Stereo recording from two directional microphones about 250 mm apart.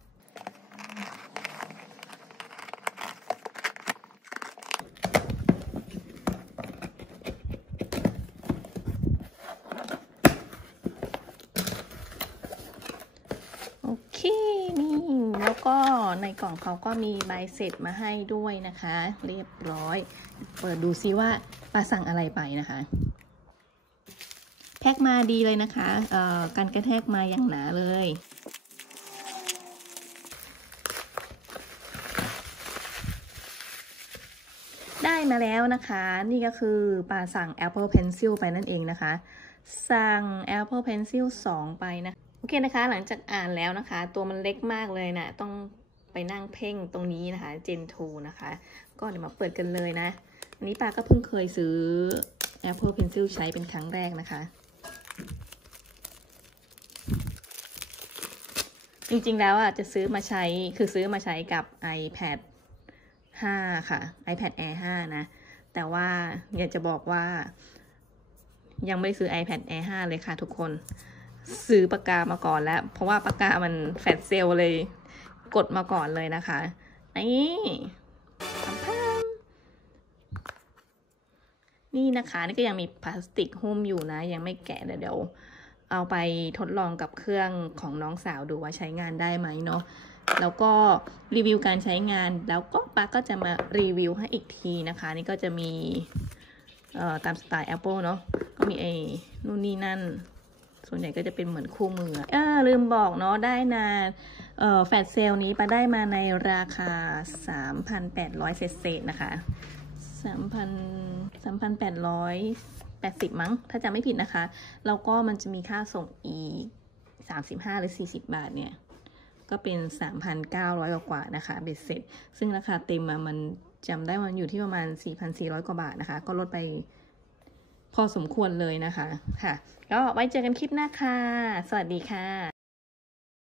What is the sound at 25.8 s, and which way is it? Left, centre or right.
Speech, left.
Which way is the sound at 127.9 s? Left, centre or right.
Right.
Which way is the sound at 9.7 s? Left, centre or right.
Centre.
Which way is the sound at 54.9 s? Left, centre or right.
Centre.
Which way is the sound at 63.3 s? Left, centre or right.
Centre.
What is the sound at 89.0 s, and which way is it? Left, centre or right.
A woman's voice, centre.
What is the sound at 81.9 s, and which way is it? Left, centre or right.
Speech, centre.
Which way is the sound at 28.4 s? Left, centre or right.
Centre.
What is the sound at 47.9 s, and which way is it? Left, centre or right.
Speech, centre.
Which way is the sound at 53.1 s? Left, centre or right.
Centre.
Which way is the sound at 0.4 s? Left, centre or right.
Centre.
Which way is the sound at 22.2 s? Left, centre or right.
Centre.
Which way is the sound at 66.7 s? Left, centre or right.
Centre.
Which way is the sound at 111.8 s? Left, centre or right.
Centre.